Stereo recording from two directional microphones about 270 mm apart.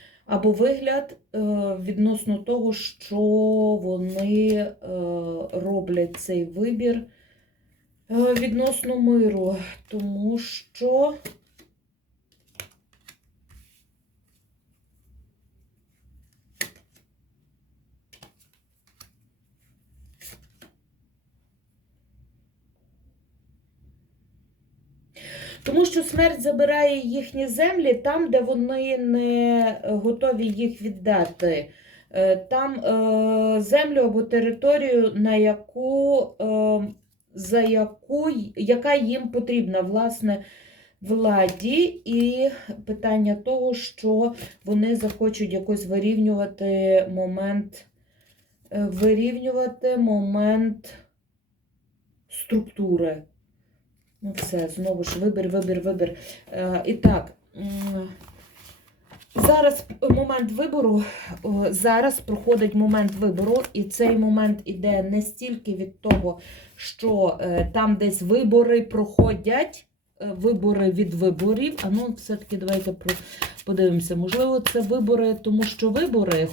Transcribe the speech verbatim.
або вигляд відносно того, що вони роблять цей вибір відносно миру, тому що Тому що смерть забирає їхні землі там, де вони не готові їх віддати. Там е, землю або територію, на яку, е, за яку, яка їм потрібна, власне, владі. І питання того, що вони захочуть якось вирівнювати момент, вирівнювати момент структури. Ну все, знову ж вибір, вибір, вибір. Е, і так, зараз момент вибору, зараз проходить момент вибору, і цей момент іде не стільки від того, що е, там десь вибори проходять, е, вибори від виборів, а ну все-таки давайте подивимося, можливо це вибори, тому що вибори,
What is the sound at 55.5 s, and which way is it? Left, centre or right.
Speech, right.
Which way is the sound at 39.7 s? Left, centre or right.
Right.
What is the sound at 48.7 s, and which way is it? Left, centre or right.
Speech, right.